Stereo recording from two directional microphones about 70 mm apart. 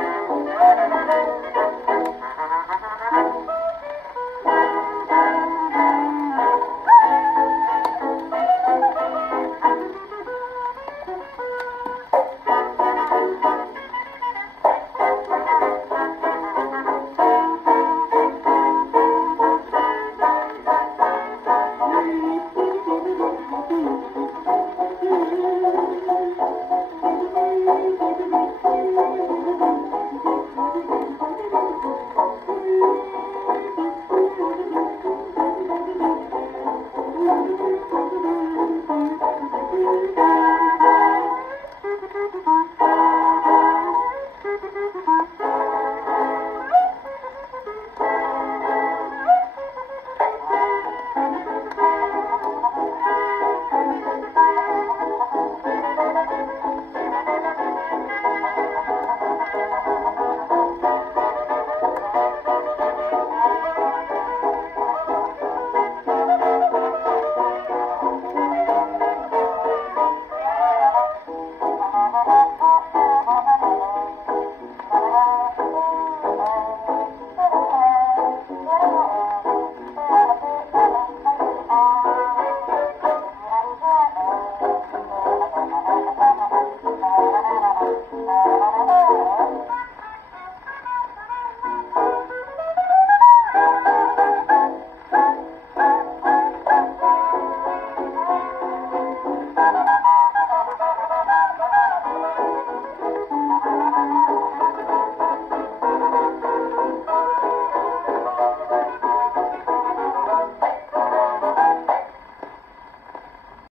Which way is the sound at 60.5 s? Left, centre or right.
Right.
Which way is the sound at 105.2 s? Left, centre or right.
Right.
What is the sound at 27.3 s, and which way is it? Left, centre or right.
Music, right.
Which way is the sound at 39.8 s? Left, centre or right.
Right.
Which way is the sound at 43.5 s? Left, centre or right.
Right.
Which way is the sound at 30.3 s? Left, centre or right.
Right.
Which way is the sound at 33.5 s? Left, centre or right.
Right.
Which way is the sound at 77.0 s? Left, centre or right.
Right.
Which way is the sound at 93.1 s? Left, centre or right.
Right.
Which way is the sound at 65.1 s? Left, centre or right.
Centre.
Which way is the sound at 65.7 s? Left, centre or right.
Right.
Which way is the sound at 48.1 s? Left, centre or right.
Right.